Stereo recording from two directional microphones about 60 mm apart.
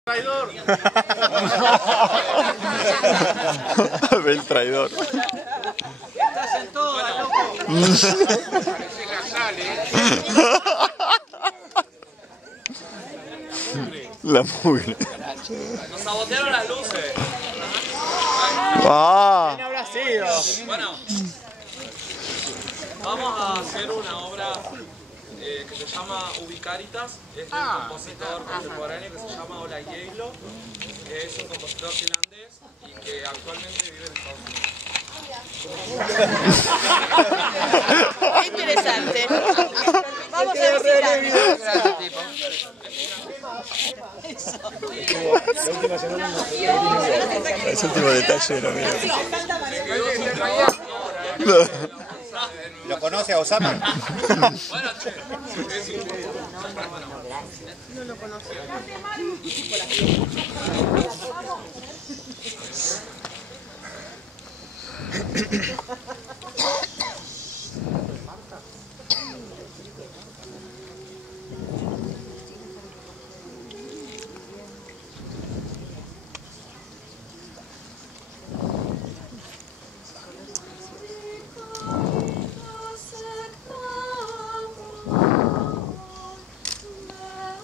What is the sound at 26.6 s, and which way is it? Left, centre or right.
Speech, centre.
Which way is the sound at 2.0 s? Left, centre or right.
Centre.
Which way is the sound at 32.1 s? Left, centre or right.
Left.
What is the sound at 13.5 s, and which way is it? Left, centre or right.
Chuckle, left.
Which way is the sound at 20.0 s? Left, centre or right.
Right.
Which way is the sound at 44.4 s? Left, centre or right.
Centre.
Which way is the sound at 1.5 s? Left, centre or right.
Right.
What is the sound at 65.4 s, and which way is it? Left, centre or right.
Speech, right.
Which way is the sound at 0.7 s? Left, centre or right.
Right.